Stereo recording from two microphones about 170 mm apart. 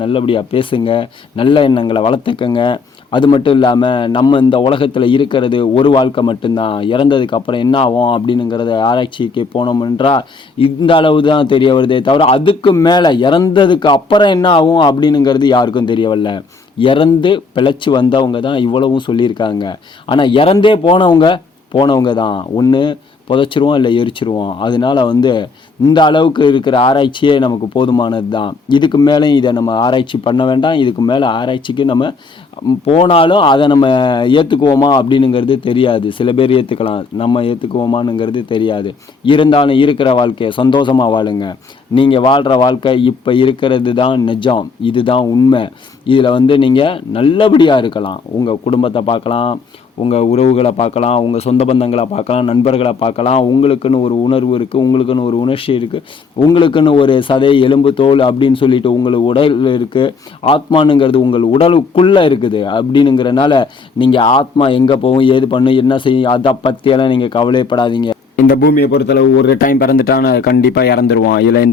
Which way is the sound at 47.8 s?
30° left (ahead or behind).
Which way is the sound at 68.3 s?
50° left (ahead or behind).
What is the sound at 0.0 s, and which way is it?
Speech, 30° left (ahead or behind).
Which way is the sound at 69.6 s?
55° left (ahead or behind).